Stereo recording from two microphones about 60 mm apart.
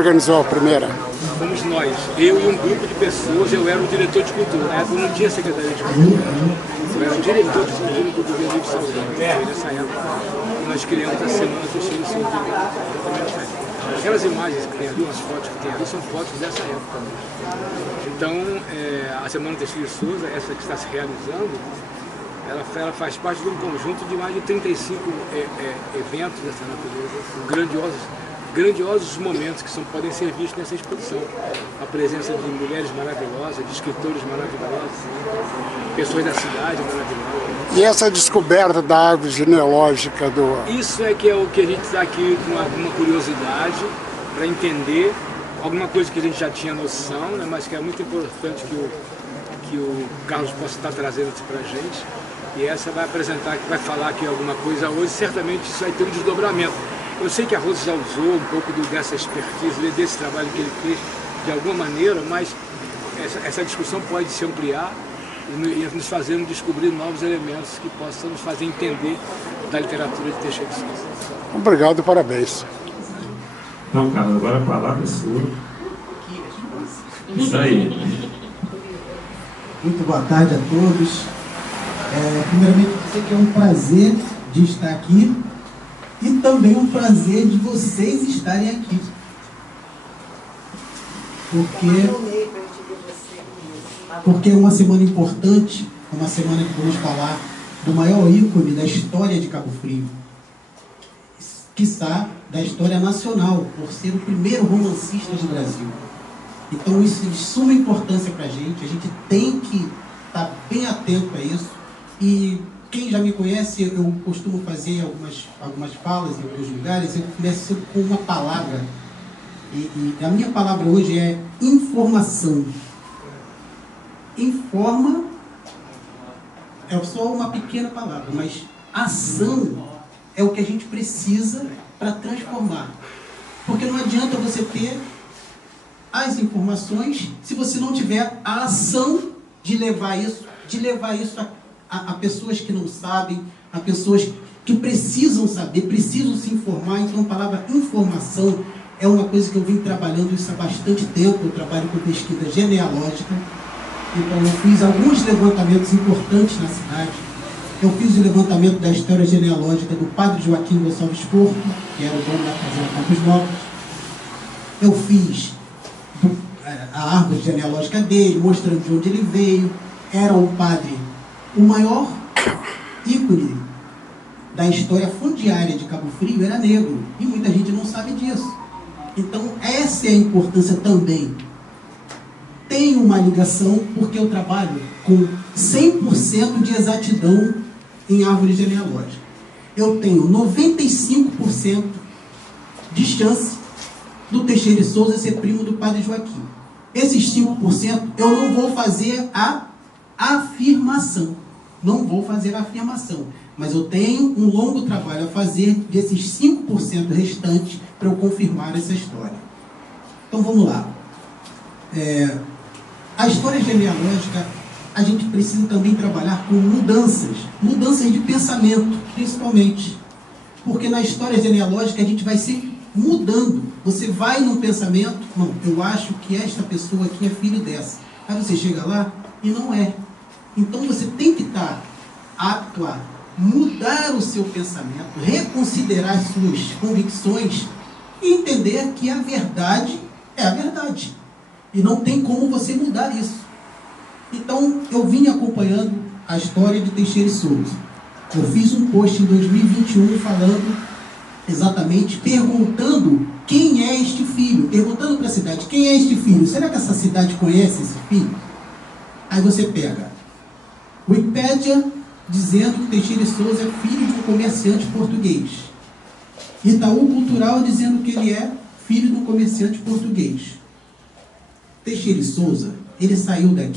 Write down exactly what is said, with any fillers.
Organizou a primeira? Fomos nós, eu e um grupo de pessoas, eu era o diretor de cultura, na época não tinha secretaria de cultura, eu era o diretor de cultura do governo de São Paulo, nessa época nós criamos a Semana do Estilo São Paulo. Aquelas imagens que tem ali, as fotos que tem ali, são fotos dessa época. Então, é, a Semana do Estilo Souza, essa que está se realizando, ela, ela faz parte de um conjunto de mais de trinta e cinco é, é, eventos dessa natureza, grandiosos, grandiosos momentos que são, podem ser vistos nessa exposição. A presença de mulheres maravilhosas, de escritores maravilhosos, pessoas da cidade maravilhosas. E essa descoberta da árvore genealógica do... Isso é que é o que a gente está aqui com alguma curiosidade para entender alguma coisa que a gente já tinha noção, né, mas que é muito importante que o, que o Carlos possa estar trazendo isso para a gente. E essa vai apresentar, vai falar aqui alguma coisa hoje, certamente isso vai ter um desdobramento. Eu sei que a Rosa já usou um pouco do, dessa expertise, desse trabalho que ele fez de alguma maneira, mas essa, essa discussão pode se ampliar e nos fazendo descobrir novos elementos que possam nos fazer entender da literatura de Teixeira de Souza. Obrigado e parabéns. Então, Carlos, agora a palavra é sua. Isso aí. Muito boa tarde a todos. É, primeiramente, dizer que é um prazer de estar aqui e também um prazer de vocês estarem aqui. Porque, porque é uma semana importante, uma semana que vamos falar do maior ícone da história de Cabo Frio, quiçá da história nacional, por ser o primeiro romancista do Brasil. Então isso é de suma importância para a gente, a gente tem que estar bem atento a isso. E quem já me conhece, eu costumo fazer algumas, algumas falas em alguns lugares, eu começo sempre com uma palavra. E, e a minha palavra hoje é informação. Informa é só uma pequena palavra, mas ação é o que a gente precisa para transformar. Porque não adianta você ter as informações se você não tiver a ação de levar isso, de levar isso a, a, a pessoas que não sabem, a pessoas que precisam saber, precisam se informar. Então a palavra informação é uma coisa que eu venho trabalhando isso há bastante tempo. Eu trabalho com pesquisa genealógica. Então eu fiz alguns levantamentos importantes na cidade. Eu fiz o levantamento da história genealógica do padre Joaquim Gonçalves Porto, que era o dono da fazenda Campos Novos. Eu fiz a árvore genealógica dele, mostrando de onde ele veio. Era um padre, o maior ícone da história fundiária de Cabo Frio era negro, e muita gente não sabe disso. Então essa é a importância também. Tem uma ligação, porque eu trabalho com cem por cento de exatidão em árvore genealógica. Eu tenho noventa e cinco por cento de chance do Teixeira de Souza ser primo do padre Joaquim. Esses cinco por cento eu não vou fazer a afirmação. Não vou fazer a afirmação. Mas eu tenho um longo trabalho a fazer desses cinco por cento restantes para eu confirmar essa história. Então vamos lá. É, a história genealógica, a gente precisa também trabalhar com mudanças. Mudanças de pensamento, principalmente. Porque na história genealógica a gente vai se mudando. Você vai num pensamento, não, eu acho que esta pessoa aqui é filho dessa. Aí você chega lá e não é. Então você tem que estar apto a mudar o seu pensamento, reconsiderar as suas convicções e entender que a verdade é a verdade. E não tem como você mudar isso. Então eu vim acompanhando a história de Teixeira de Souza. Eu fiz um post em dois mil e vinte e um falando exatamente, perguntando quem é este filho, perguntando para a cidade, quem é este filho? Será que essa cidade conhece esse filho? Aí você pega Wikipédia dizendo que Teixeira de Souza é filho de um comerciante português. Itaú Cultural dizendo que ele é filho de um comerciante português. Teixeira de Souza, ele saiu daqui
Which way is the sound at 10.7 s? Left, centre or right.
Centre.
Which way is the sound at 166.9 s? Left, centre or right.
Centre.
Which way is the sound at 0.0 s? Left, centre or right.
Centre.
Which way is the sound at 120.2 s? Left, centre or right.
Centre.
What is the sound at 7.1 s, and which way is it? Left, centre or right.
Speech, centre.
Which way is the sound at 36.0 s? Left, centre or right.
Centre.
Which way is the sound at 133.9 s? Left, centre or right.
Centre.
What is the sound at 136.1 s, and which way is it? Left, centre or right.
Speech, centre.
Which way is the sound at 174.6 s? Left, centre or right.
Centre.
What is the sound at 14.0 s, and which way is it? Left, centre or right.
Speech, centre.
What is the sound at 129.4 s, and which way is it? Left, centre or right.
Speech, centre.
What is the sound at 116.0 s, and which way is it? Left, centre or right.
A man's voice, centre.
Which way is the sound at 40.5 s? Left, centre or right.
Centre.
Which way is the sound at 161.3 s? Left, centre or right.
Centre.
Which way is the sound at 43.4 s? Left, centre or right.
Centre.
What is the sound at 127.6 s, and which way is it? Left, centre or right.
Speech, centre.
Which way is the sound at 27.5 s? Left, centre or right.
Centre.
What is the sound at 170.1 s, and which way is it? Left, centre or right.
Speech, centre.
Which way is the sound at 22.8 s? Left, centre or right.
Centre.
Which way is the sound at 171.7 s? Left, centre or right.
Centre.